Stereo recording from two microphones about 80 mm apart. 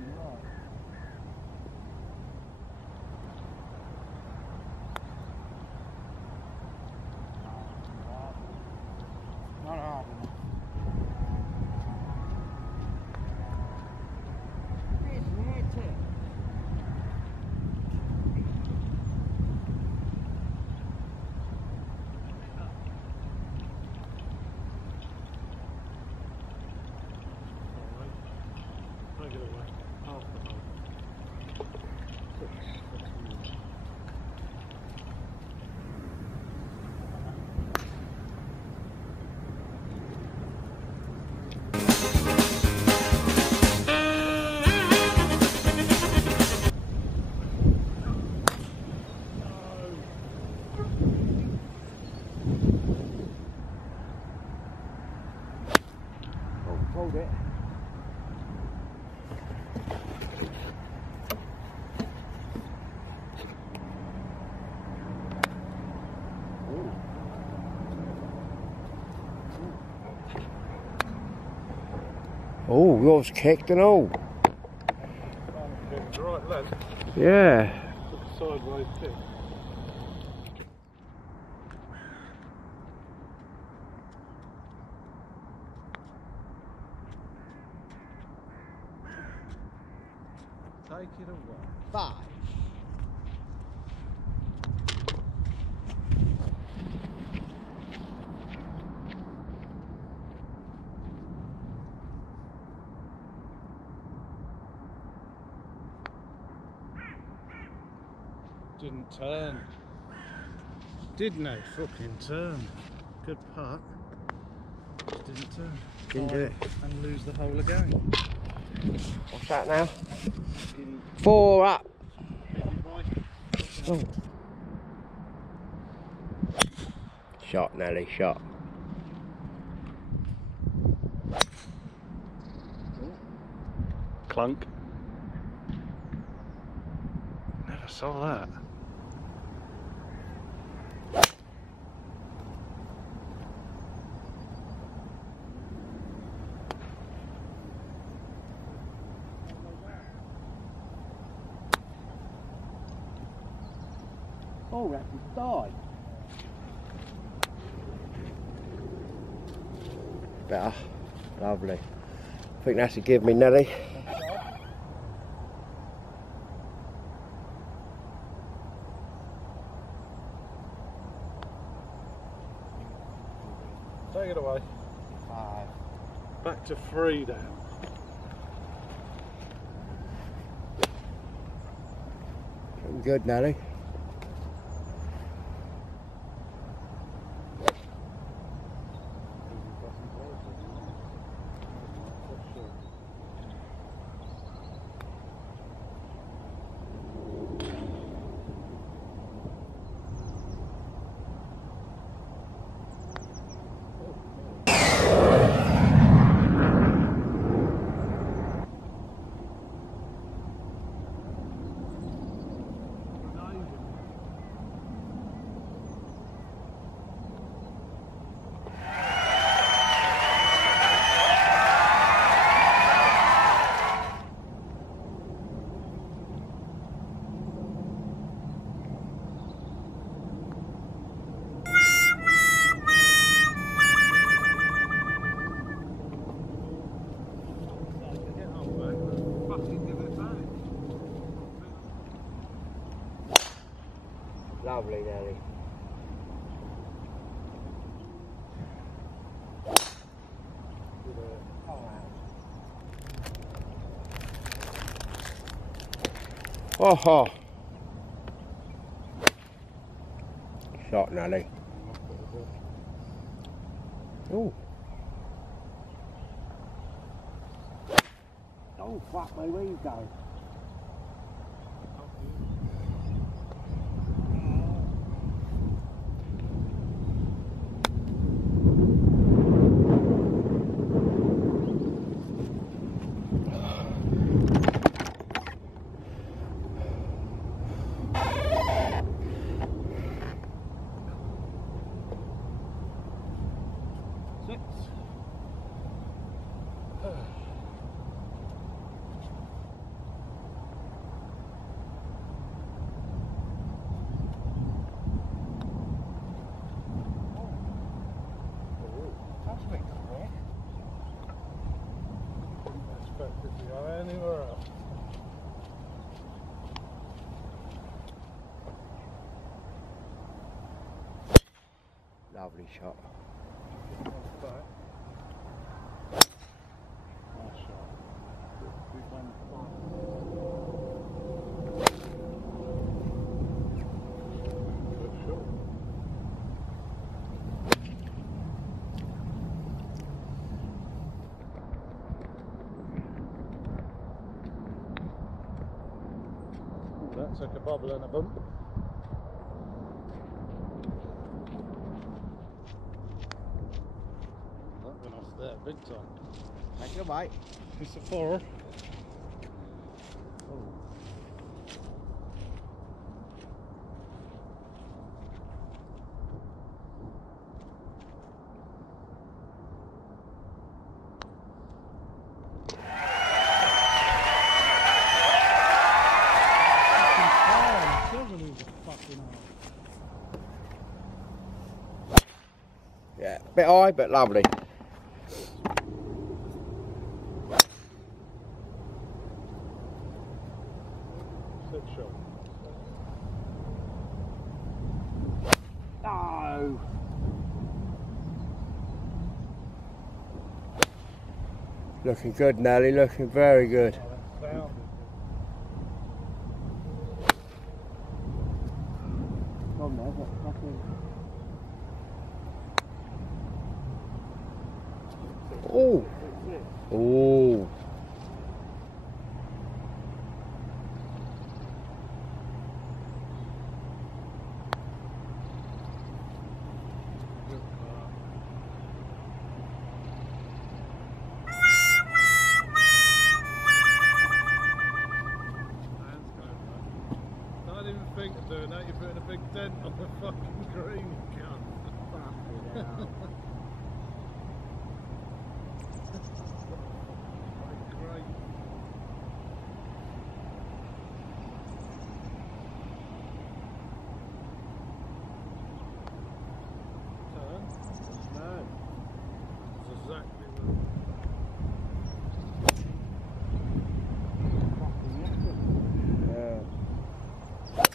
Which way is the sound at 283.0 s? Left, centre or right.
Centre.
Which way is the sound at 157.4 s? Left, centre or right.
Centre.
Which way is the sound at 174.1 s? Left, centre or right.
Centre.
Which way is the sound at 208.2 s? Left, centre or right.
Right.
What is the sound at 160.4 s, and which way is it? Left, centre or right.
A man's voice, centre.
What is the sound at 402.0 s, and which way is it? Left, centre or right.
Speech, centre.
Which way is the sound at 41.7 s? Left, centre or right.
Centre.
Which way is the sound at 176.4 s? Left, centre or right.
Centre.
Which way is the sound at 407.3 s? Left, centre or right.
Centre.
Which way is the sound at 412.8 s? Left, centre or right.
Centre.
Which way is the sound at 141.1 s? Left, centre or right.
Centre.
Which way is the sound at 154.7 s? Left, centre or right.
Centre.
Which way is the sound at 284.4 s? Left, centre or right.
Centre.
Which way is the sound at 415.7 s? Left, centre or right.
Centre.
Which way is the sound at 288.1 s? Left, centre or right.
Centre.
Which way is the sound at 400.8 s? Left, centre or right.
Centre.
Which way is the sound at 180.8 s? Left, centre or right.
Centre.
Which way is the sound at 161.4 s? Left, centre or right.
Centre.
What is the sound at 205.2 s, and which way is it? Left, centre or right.
Vehicle, centre.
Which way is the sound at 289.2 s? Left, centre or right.
Centre.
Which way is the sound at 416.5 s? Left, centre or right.
Centre.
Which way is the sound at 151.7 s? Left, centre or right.
Centre.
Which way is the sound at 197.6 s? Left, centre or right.
Centre.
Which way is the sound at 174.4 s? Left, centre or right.
Centre.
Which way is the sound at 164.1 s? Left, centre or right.
Centre.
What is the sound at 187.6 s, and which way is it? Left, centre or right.
Whip, centre.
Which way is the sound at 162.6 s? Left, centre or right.
Centre.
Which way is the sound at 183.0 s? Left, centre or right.
Centre.